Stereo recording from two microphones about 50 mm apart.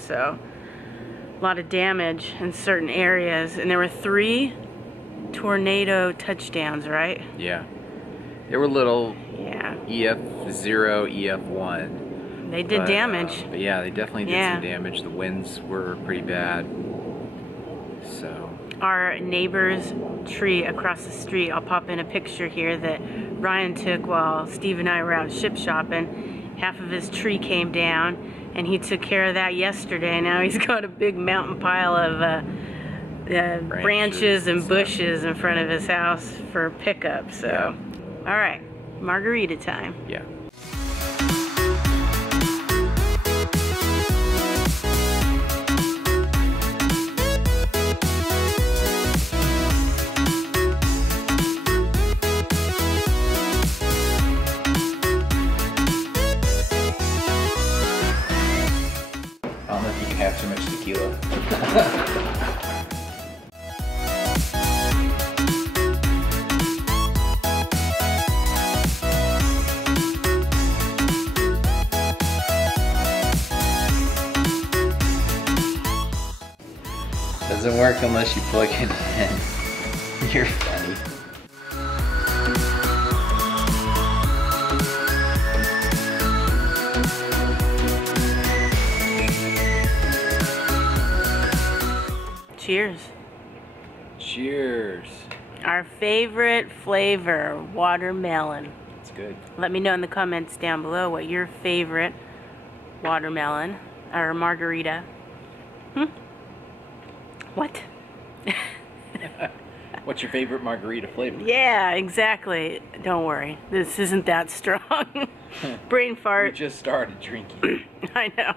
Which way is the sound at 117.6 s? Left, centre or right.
Centre.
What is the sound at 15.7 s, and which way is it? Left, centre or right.
Speech, left.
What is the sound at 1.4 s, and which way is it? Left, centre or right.
Speech, centre.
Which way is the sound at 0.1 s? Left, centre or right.
Centre.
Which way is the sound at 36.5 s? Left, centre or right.
Centre.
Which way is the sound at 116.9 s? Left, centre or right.
Right.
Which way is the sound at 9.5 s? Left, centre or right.
Centre.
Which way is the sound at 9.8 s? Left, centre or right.
Centre.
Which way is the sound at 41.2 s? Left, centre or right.
Centre.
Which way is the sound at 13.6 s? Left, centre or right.
Centre.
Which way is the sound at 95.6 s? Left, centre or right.
Centre.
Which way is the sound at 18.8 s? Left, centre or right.
Centre.